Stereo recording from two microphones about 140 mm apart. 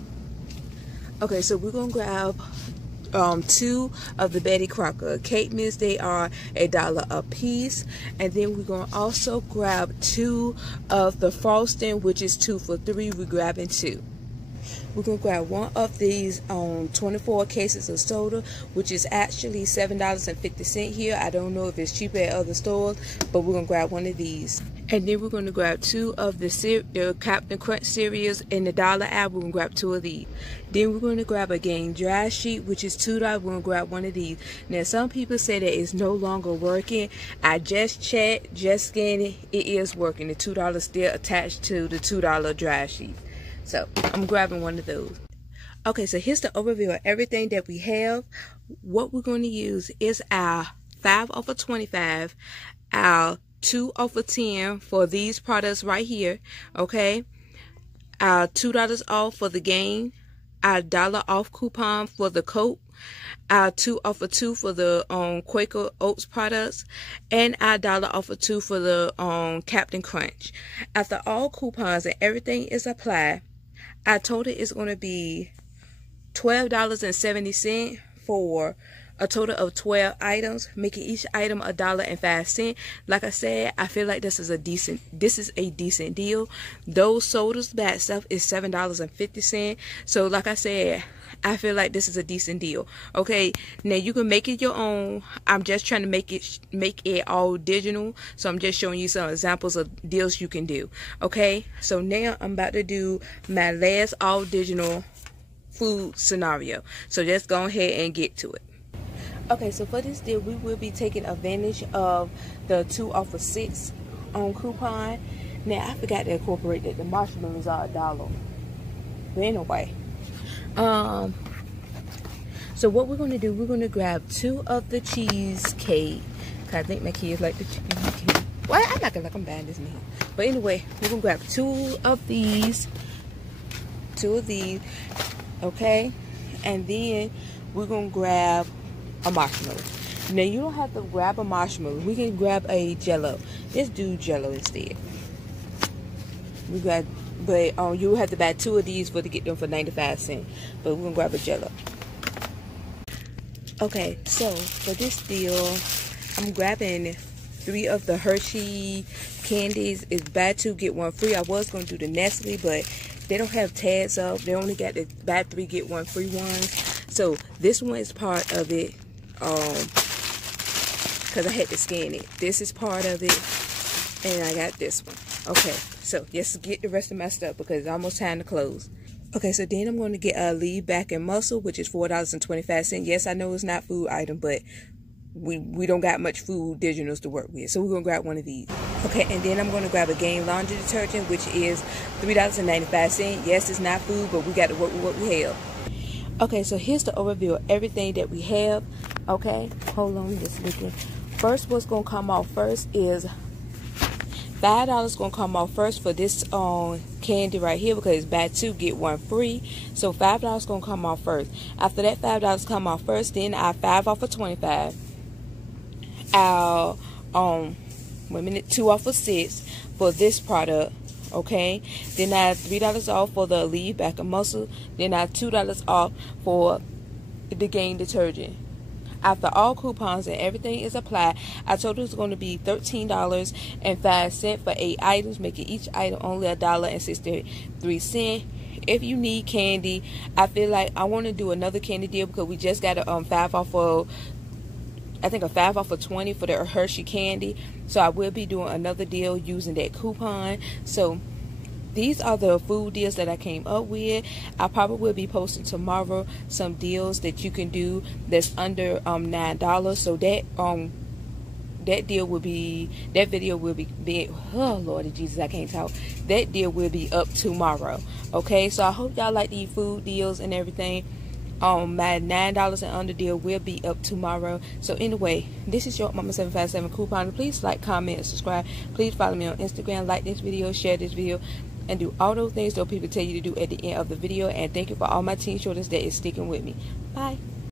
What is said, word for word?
Okay, so we're gonna grab um two of the Betty Crocker cake mix. They are a dollar a piece. And then we're gonna also grab two of the frosting, which is two for three. We're grabbing two. We're gonna grab one of these um twenty-four cases of soda, which is actually seven dollars and fifty cents here. I don't know if it's cheaper at other stores, but we're gonna grab one of these. And then we're gonna grab two of the, the Captain Crunch cereals in the dollar aisle. We're gonna grab two of these. Then we're gonna grab again dry sheet, which is two dollars. We're gonna grab one of these. Now some people say that it's no longer working. I just checked, just scanned it. It is working. The two dollars still attached to the two dollar dry sheet. So I'm grabbing one of those. Okay, so here's the overview of everything that we have. What we're going to use is our five over twenty-five, our two over ten for these products right here, okay, our two dollars off for the game, our dollar off coupon for the Coke, our two off of two for the um, Quaker Oats products, and our dollar off of two for the um, Captain Crunch. After all coupons and everything is applied, our total is going to be twelve dollars and seventy cents for a total of twelve items, making each item a dollar and five cents. Like I said, I feel like this is a decent this is a decent deal. Those sodas by itself is seven dollars and fifty cents. So like I said, I feel like this is a decent deal. Okay, now you can make it your own. I'm just trying to make it make it all digital, so I'm just showing you some examples of deals you can do. Okay, so now I'm about to do my last all digital food scenario. So just go ahead and get to it. Okay, so for this deal, we will be taking advantage of the two off of six on coupon. Now, I forgot to incorporate that the marshmallows are a dollar. But anyway, um, so what we're going to do, we're going to grab two of the cheesecake. Cause I think my kids like the cheesecake. Well, I'm not gonna like I'm buying this now. But anyway, we're gonna grab two of these, two of these, okay, and then we're gonna grab a marshmallow. Now you don't have to grab a marshmallow. We can grab a Jello. Let's do Jello instead. We got, but um, you have to buy two of these for to get them for ninety-five cents. But we're gonna grab a Jello. Okay, so for this deal, I'm grabbing three of the Hershey candies. It's buy two get one free. I was gonna do the Nestle, but they don't have tags up. They only got the buy three get one free ones. So this one is part of it. Um, because I had to scan it. This is part of it, and I got this one. Okay, so let's get the rest of my stuff because it's almost time to close. Okay, so then I'm going to get a lean back and muscle, which is four dollars and twenty-five cents. Yes, I know it's not food item, but we we don't got much food digital's to work with, so we're gonna grab one of these. Okay, and then I'm gonna grab a Gain laundry detergent, which is three dollars and ninety-five cents. Yes, it's not food, but we got to work with what we have. Okay, so here's the overview of everything that we have. Okay, hold on, just looking. First, what's gonna come off first is five dollars gonna come off first for this um candy right here because it's buy two get one free. So five dollars gonna come off first. After that five dollars come off first, then I five off of twenty-five. Our um wait a minute, two off of six for this product. Okay, then I have three dollars off for the leave back of muscle. Then I have two dollars off for the Gain detergent. After all coupons and everything is applied, our total is going to be thirteen dollars and five cents for eight items, making each item only a dollar and sixty-three cents. If you need candy, I feel like I want to do another candy deal because we just got a um five off of, I think a five off of twenty for the Hershey candy. So I will be doing another deal using that coupon. So these are the food deals that I came up with. I probably will be posting tomorrow some deals that you can do that's under um nine dollars. So that um that deal will be that video will be, be oh Lord Jesus, I can't talk. That deal will be up tomorrow. Okay, so I hope y'all like these food deals and everything. Um, my nine dollars and under deal will be up tomorrow. So anyway, this is your Mama seven five seven coupon. Please like, comment, and subscribe. Please follow me on Instagram. Like this video, share this video, and do all those things that people tell you to do at the end of the video. And thank you for all my teen shorters that is sticking with me. Bye.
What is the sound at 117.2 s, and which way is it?
Speech, 25° left (ahead or behind).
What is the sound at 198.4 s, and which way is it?
Speech, 10° left (ahead or behind).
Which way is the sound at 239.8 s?
5° right (ahead or behind).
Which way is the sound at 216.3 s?
5° right (ahead or behind).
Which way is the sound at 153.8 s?
Centre (ahead or behind).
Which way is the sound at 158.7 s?
5° left (ahead or behind).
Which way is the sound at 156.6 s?
Centre (ahead or behind).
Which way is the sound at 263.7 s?
5° right (ahead or behind).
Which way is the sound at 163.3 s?
10° right (ahead or behind).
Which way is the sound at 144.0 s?
5° right (ahead or behind).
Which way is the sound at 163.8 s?
Centre (ahead or behind).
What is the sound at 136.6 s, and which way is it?
A woman's voice, 5° right (ahead or behind).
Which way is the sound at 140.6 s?
20° left (ahead or behind).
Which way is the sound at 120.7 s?
15° right (ahead or behind).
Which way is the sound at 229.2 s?
10° left (ahead or behind).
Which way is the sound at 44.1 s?
Centre (ahead or behind).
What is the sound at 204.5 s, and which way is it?
Speech, centre (ahead or behind).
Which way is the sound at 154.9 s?
55° right (ahead or behind).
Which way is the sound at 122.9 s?
Centre (ahead or behind).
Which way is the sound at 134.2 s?
Centre (ahead or behind).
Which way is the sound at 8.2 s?
Centre (ahead or behind).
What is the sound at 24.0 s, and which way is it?
Speech, centre (ahead or behind).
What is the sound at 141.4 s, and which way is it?
Speech, 5° left (ahead or behind).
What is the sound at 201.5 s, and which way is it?
Speech, 15° left (ahead or behind).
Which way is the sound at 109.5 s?
5° right (ahead or behind).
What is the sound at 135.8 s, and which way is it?
Speech, 20° right (ahead or behind).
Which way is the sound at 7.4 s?
15° right (ahead or behind).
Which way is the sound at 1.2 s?
Centre (ahead or behind).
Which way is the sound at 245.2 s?
5° right (ahead or behind).